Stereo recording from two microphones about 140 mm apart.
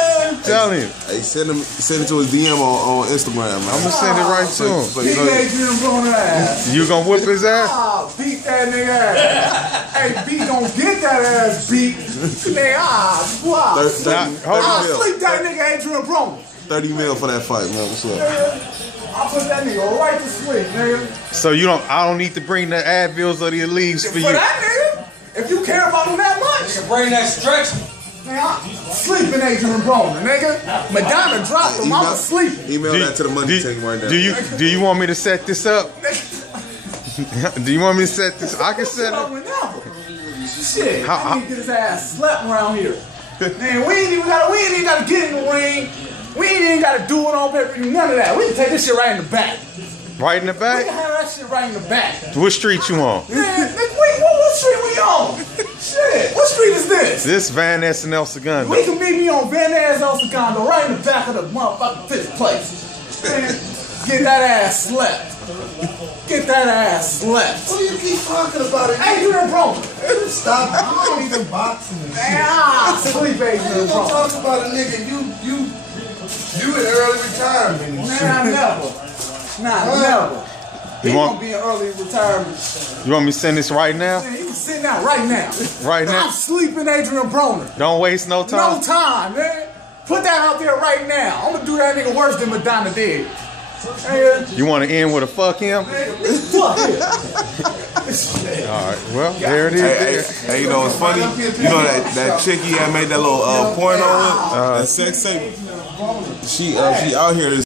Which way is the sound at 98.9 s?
10° left (ahead or behind).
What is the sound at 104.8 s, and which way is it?
Speech, 50° right (ahead or behind).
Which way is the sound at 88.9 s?
25° right (ahead or behind).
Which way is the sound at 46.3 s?
15° right (ahead or behind).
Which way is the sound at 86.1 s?
20° right (ahead or behind).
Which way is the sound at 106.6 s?
35° right (ahead or behind).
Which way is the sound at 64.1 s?
20° right (ahead or behind).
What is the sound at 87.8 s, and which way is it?
Speech, 5° left (ahead or behind).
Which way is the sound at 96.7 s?
25° left (ahead or behind).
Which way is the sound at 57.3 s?
5° left (ahead or behind).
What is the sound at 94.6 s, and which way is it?
A man's voice, 10° left (ahead or behind).